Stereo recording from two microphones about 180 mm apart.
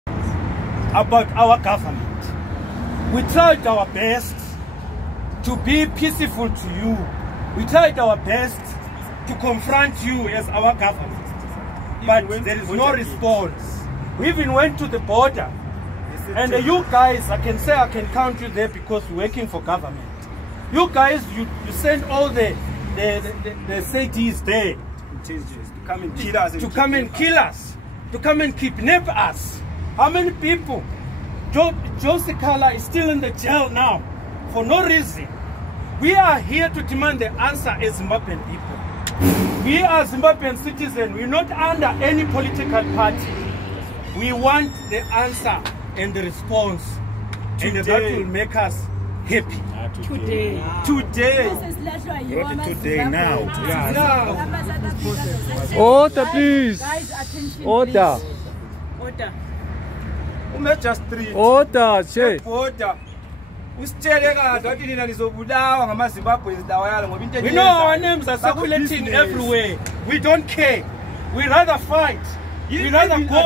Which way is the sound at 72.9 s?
40° right (ahead or behind).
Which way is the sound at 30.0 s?
20° left (ahead or behind).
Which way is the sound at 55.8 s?
Centre (ahead or behind).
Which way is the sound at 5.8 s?
10° right (ahead or behind).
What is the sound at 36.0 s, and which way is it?
A man's voice, 20° left (ahead or behind).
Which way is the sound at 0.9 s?
5° left (ahead or behind).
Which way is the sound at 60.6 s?
10° left (ahead or behind).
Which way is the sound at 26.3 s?
20° left (ahead or behind).